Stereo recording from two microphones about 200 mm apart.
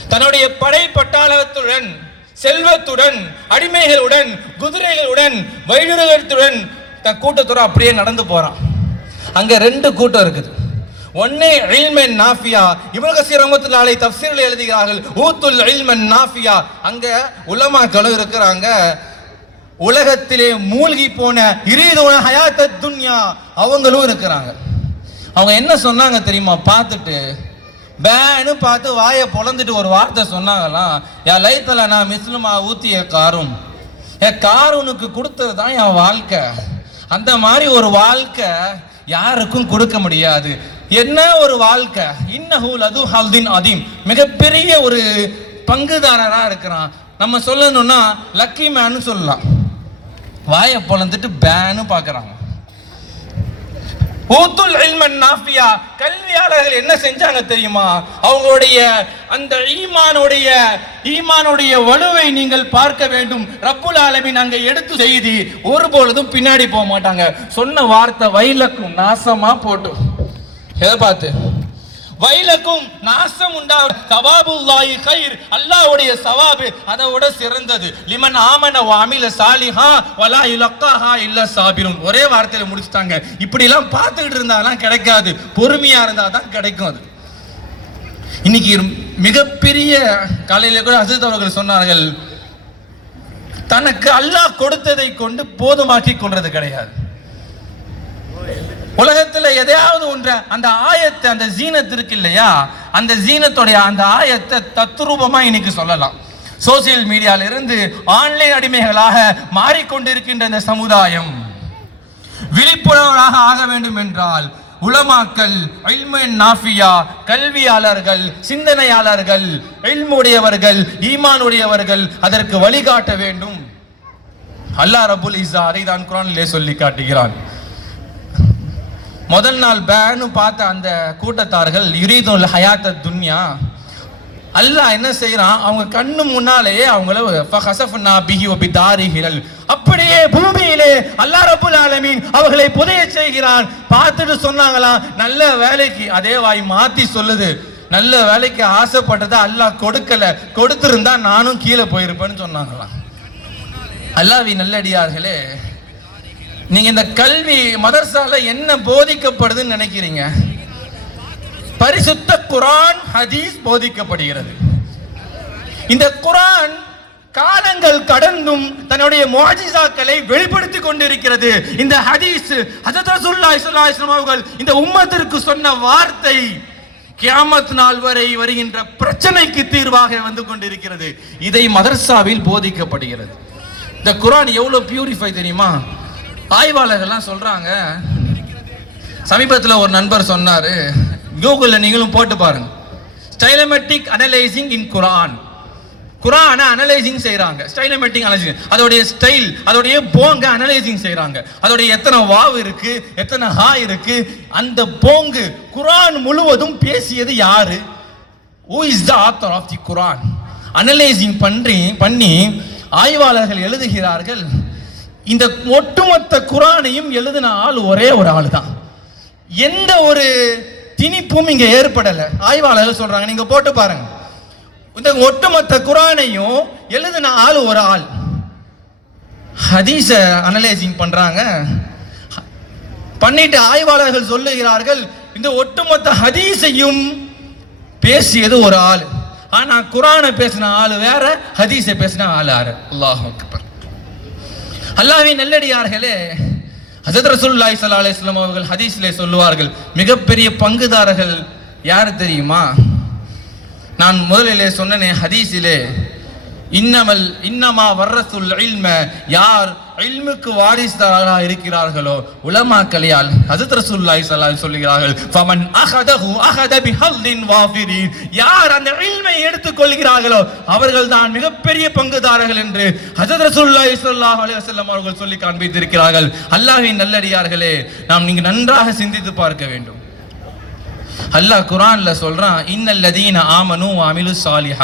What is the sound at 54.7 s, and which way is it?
A woman's voice, 15° left (ahead or behind).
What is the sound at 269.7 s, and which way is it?
A man's voice, 45° right (ahead or behind).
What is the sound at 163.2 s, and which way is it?
A man's voice, 15° left (ahead or behind).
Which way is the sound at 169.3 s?
45° right (ahead or behind).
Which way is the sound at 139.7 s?
45° right (ahead or behind).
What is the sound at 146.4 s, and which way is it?
A man's voice, 15° left (ahead or behind).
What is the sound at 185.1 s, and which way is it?
A man's voice, 45° right (ahead or behind).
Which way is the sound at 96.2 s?
15° left (ahead or behind).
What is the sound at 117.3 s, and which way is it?
A man's voice, 10° left (ahead or behind).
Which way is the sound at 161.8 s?
45° right (ahead or behind).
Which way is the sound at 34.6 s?
20° left (ahead or behind).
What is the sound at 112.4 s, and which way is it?
A man's voice, 15° right (ahead or behind).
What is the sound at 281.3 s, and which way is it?
A man's voice, 45° right (ahead or behind).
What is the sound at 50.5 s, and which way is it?
A man's voice, 20° left (ahead or behind).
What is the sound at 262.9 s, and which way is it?
A man's voice, 45° right (ahead or behind).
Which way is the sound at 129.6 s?
45° right (ahead or behind).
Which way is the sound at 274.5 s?
40° right (ahead or behind).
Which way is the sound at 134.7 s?
45° right (ahead or behind).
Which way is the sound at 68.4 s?
10° left (ahead or behind).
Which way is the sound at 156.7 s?
15° left (ahead or behind).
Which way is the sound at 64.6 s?
25° left (ahead or behind).